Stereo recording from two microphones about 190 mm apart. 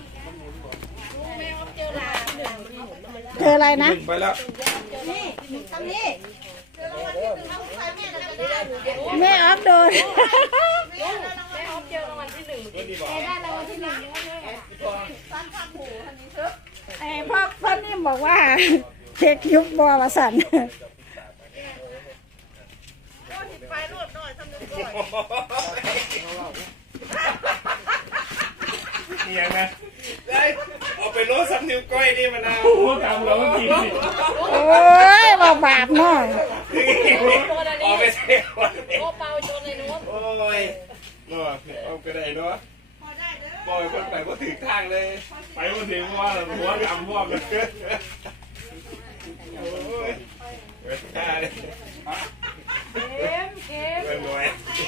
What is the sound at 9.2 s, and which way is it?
Speech, 50° left (ahead or behind).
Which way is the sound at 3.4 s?
25° left (ahead or behind).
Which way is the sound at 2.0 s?
5° right (ahead or behind).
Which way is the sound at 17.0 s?
5° left (ahead or behind).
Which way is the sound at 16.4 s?
20° right (ahead or behind).